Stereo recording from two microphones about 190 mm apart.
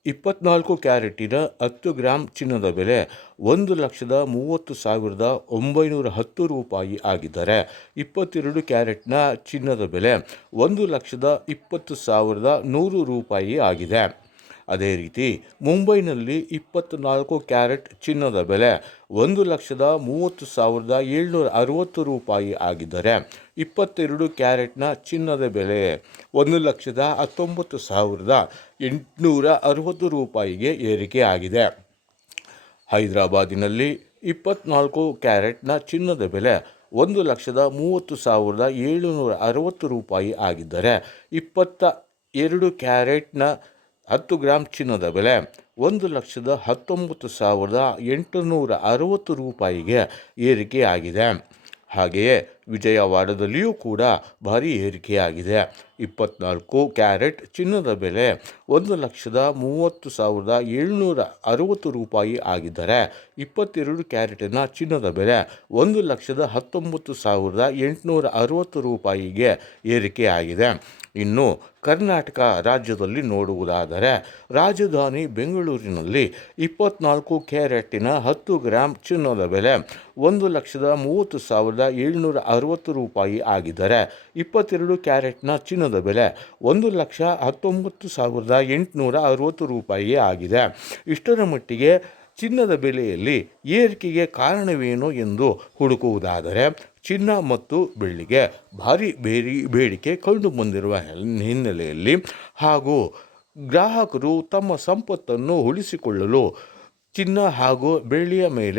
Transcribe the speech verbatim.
ಇಪ್ಪತ್ನಾಲ್ಕು ಕ್ಯಾರೆಟಿನ ಹತ್ತು ಗ್ರಾಂ ಚಿನ್ನದ ಬೆಲೆ ಒಂದು ಲಕ್ಷದ ಮೂವತ್ತು ಸಾವಿರದ ಒಂಬೈನೂರ ಹತ್ತು ರೂಪಾಯಿ ಆಗಿದ್ದರೆ ಇಪ್ಪತ್ತೆರಡು ಕ್ಯಾರೆಟ್ನ ಚಿನ್ನದ ಬೆಲೆ ಒಂದು ಲಕ್ಷದ ಇಪ್ಪತ್ತು ಸಾವಿರದ ನೂರು ರೂಪಾಯಿ ಆಗಿದೆ. ಅದೇ ರೀತಿ ಮುಂಬೈನಲ್ಲಿ ಇಪ್ಪತ್ತ್ನಾಲ್ಕು ಕ್ಯಾರೆಟ್ ಚಿನ್ನದ ಬೆಲೆ ಒಂದು ಲಕ್ಷದ ಮೂವತ್ತು ಸಾವಿರದ ಏಳ್ನೂರ ಅರವತ್ತು ರೂಪಾಯಿ ಆಗಿದ್ದರೆ ಇಪ್ಪತ್ತೆರಡು ಕ್ಯಾರೆಟ್ನ ಚಿನ್ನದ ಬೆಲೆ ಒಂದು ಲಕ್ಷದ ಹತ್ತೊಂಬತ್ತು ಸಾವಿರದ ಎಂಟುನೂರ ಅರವತ್ತು ರೂಪಾಯಿಗೆ ಏರಿಕೆ ಆಗಿದೆ. ಹೈದರಾಬಾದಿನಲ್ಲಿ ಇಪ್ಪತ್ತ್ನಾಲ್ಕು ಕ್ಯಾರೆಟ್ನ ಚಿನ್ನದ ಬೆಲೆ ಒಂದು ಲಕ್ಷದ ಮೂವತ್ತು ಸಾವಿರದ ಏಳುನೂರ ಅರವತ್ತು ರೂಪಾಯಿ ಆಗಿದ್ದರೆ ಇಪ್ಪತ್ತ ಎರಡು ಕ್ಯಾರೆಟ್ನ ಹತ್ತು ಗ್ರಾಂ ಚಿನ್ನದ ಬೆಲೆ ಒಂದು ಲಕ್ಷದ ಹತ್ತೊಂಬತ್ತು ಸಾವಿರದ ಎಂಟುನೂರ ಅರವತ್ತು ರೂಪಾಯಿಗೆ ಏರಿಕೆಯಾಗಿದೆ. ಹಾಗೆಯೇ ವಿಜಯವಾಡದಲ್ಲಿಯೂ ಕೂಡ ಭಾರಿ ಏರಿಕೆಯಾಗಿದೆ. ಇಪ್ಪತ್ತ್ನಾಲ್ಕು ಕ್ಯಾರೆಟ್ ಚಿನ್ನದ ಬೆಲೆ ಒಂದು ಲಕ್ಷದ ಮೂವತ್ತು ಸಾವಿರದ ಏಳ್ನೂರ ಅರವತ್ತು ರೂಪಾಯಿ ಆಗಿದ್ದರೆ ಇಪ್ಪತ್ತೆರಡು ಕ್ಯಾರೆಟಿನ ಚಿನ್ನದ ಬೆಲೆ ಒಂದು ಲಕ್ಷದ ಹತ್ತೊಂಬತ್ತು ಸಾವಿರದ ಎಂಟುನೂರ ಅರವತ್ತು ರೂಪಾಯಿಗೆ ಏರಿಕೆಯಾಗಿದೆ. ಇನ್ನು ಕರ್ನಾಟಕ ರಾಜ್ಯದಲ್ಲಿ ನೋಡುವುದಾದರೆ ರಾಜಧಾನಿ ಬೆಂಗಳೂರಿನಲ್ಲಿ ಇಪ್ಪತ್ತ್ನಾಲ್ಕು ಕ್ಯಾರೆಟಿನ ಹತ್ತು ಗ್ರಾಂ ಚಿನ್ನದ ಬೆಲೆ ಒಂದು ಲಕ್ಷದ ಮೂವತ್ತು ಸಾವಿರದ ಏಳ್ನೂರ ಅರವತ್ತು ರೂಪಾಯಿ ಆಗಿದ್ದರೆ ಇಪ್ಪತ್ತೆರಡು ಕ್ಯಾರೆಟ್ನ ಚಿನ್ನದ ಬೆಲೆ ಒಂದು ಲಕ್ಷ ಹತ್ತೊಂಬತ್ತು ಸಾವಿರದ ಎಂಟುನೂರ ಅರವತ್ತು ರೂಪಾಯಿ ಆಗಿದೆ. ಇಷ್ಟರ ಮಟ್ಟಿಗೆ ಚಿನ್ನದ ಬೆಲೆಯಲ್ಲಿ ಏರಿಕೆಗೆ ಕಾರಣವೇನು ಎಂದು ಹುಡುಕುವುದಾದರೆ ಚಿನ್ನ ಮತ್ತು ಬೆಳ್ಳಿಗೆ ಭಾರಿ ಬೇರಿ ಬೇಡಿಕೆ ಕಂಡು ಬಂದಿರುವ ಹಿನ್ನೆಲೆಯಲ್ಲಿ ಹಾಗೂ ಗ್ರಾಹಕರು ತಮ್ಮ ಸಂಪತ್ತನ್ನು ಉಳಿಸಿಕೊಳ್ಳಲು ಚಿನ್ನ ಹಾಗೂ ಬೆಳ್ಳಿಯ ಮೇಲೆ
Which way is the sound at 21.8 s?
35° left (ahead or behind).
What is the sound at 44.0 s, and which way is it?
Speech, 40° left (ahead or behind).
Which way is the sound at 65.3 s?
40° left (ahead or behind).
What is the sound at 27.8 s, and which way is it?
Speech, 30° left (ahead or behind).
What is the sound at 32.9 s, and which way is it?
Speech, 35° left (ahead or behind).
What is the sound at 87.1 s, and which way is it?
Speech, 35° left (ahead or behind).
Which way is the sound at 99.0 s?
45° left (ahead or behind).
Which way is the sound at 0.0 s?
35° left (ahead or behind).